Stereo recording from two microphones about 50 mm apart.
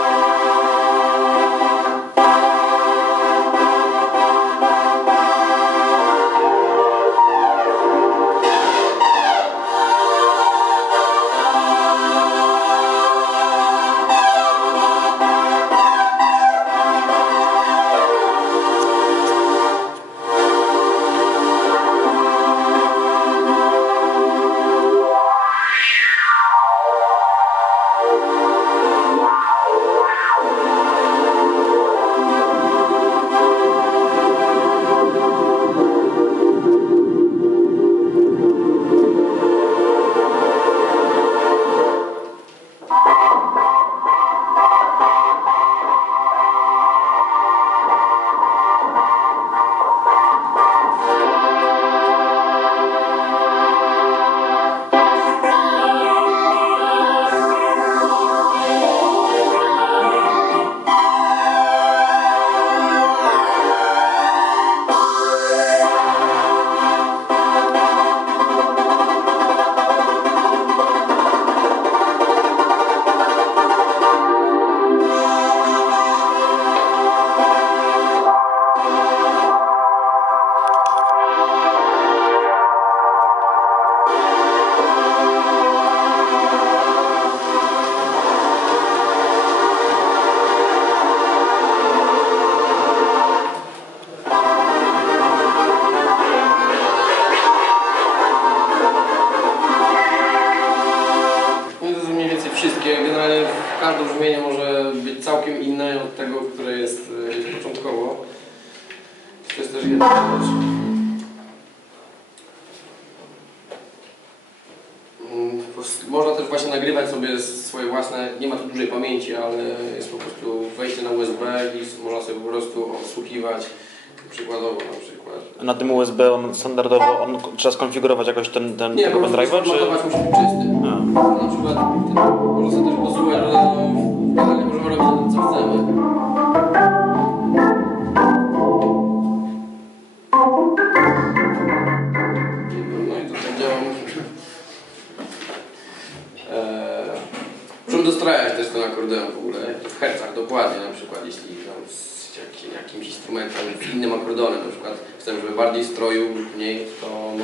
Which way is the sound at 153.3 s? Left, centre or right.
Centre.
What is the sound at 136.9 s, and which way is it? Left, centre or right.
Organ, right.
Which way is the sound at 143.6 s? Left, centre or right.
Right.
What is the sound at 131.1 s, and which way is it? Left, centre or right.
Speech, centre.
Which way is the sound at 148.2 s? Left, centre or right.
Right.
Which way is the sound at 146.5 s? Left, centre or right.
Centre.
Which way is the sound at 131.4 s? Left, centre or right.
Centre.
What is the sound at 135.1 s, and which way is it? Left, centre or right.
Organ, centre.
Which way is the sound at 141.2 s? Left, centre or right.
Right.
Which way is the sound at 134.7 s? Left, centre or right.
Centre.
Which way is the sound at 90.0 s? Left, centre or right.
Right.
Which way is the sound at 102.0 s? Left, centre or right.
Centre.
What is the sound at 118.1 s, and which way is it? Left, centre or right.
A man's voice, centre.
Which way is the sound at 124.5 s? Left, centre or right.
Centre.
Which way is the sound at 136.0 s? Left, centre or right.
Right.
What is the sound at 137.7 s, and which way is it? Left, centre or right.
Organ, centre.